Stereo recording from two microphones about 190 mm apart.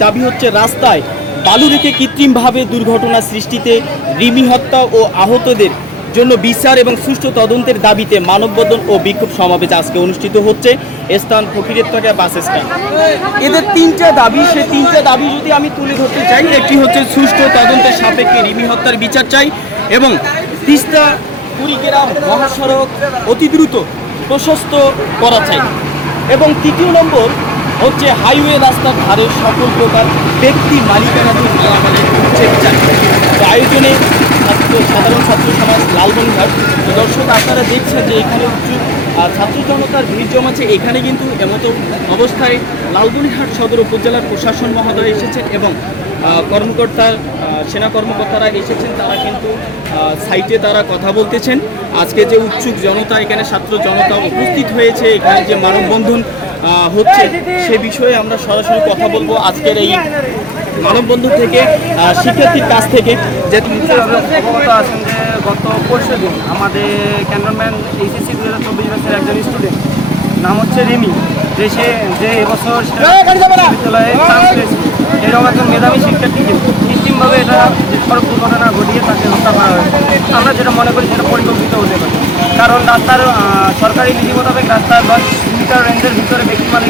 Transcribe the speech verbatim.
দাবি হচ্ছে রাস্তায় বালু রেখে কৃত্রিমভাবে দুর্ঘটনা সৃষ্টিতে রিমি হত্যা ও আহতদের জন্য বিচার এবং সুষ্ঠু তদন্তের দাবিতে মানববন্ধন ও বিক্ষোভ সমাবেশ আজকে অনুষ্ঠিত হচ্ছে স্থান ফকিরেরতলা বাস স্ট্যান্ড। এদের তিনটা দাবি, সেই তিনটা দাবি যদি আমি তুলে ধরতে চাই, একটি হচ্ছে সুষ্ঠু তদন্তের সাপেক্ষে রিমি হত্যার বিচার চাই এবং তিস্তা কুড়িগ্রাম মহাসড়ক অতি দ্রুত প্রশস্ত করা চাই এবং তৃতীয় নম্বর হচ্ছে হাইওয়ে রাস্তার ধারে সকল প্রকার ব্যক্তি মালিকানাধীন মালামালের উচ্ছেদ চাই। তো আয়োজনে ছাত্র সাধারণ ছাত্র সমাজ লালমনিরহাট। তো দর্শক আপনারা দেখছেন যে এখানে উঁচু ছাত্র জনতার ভিড় জমাচ্ছে। এখানে কিন্তু এমতো অবস্থায় লালমনিরহাট সদর উপজেলার প্রশাসন মহোদয় এসেছেন এবং কর্মকর্তা সেনা কর্মকর্তারা এসেছেন। তারা কিন্তু সাইটে তারা কথা বলতেছেন। আজকে যে উৎসুক জনতা, এখানে ছাত্র জনতা উপস্থিত হয়েছে, এখানে যে মানববন্ধন হচ্ছে সে বিষয়ে আমরা সরাসরি কথা বলবো আজকের এই মানববন্ধন থেকে শিক্ষার্থীর কাছ থেকে। যে অবগত আছেন যে গত পরশু দিন আমাদের ক্যান্টনমেন্ট এইচএসসি দু হাজার চব্বিশ বছরের একজন স্টুডেন্ট, নাম হচ্ছে রিমি, যে সে যে এবছর বিশ্ববিদ্যালয়ে চান্স পেয়েছে, এরকম একজন মেধাবী শিক্ষার্থীকে কৃত্রিমভাবে এটা সড়ক দুর্ঘটনা ঘটিয়ে তাকে হত্যা করা হয়েছে। আমরা যেটা মনে করি সেটা পরিকল্পিত হতে পারে, কারণ রাস্তার সরকারি বিধি মোতাবেক রাস্তার দশ মিটার রেঞ্জের ভিতরে ব্যক্তি মালিক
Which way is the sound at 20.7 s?
50° left (ahead or behind).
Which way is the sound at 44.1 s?
65° left (ahead or behind).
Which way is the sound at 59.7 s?
25° left (ahead or behind).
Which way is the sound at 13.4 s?
15° left (ahead or behind).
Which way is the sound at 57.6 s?
50° left (ahead or behind).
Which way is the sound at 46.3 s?
65° left (ahead or behind).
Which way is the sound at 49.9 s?
65° left (ahead or behind).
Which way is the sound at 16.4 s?
70° left (ahead or behind).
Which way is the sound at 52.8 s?
75° left (ahead or behind).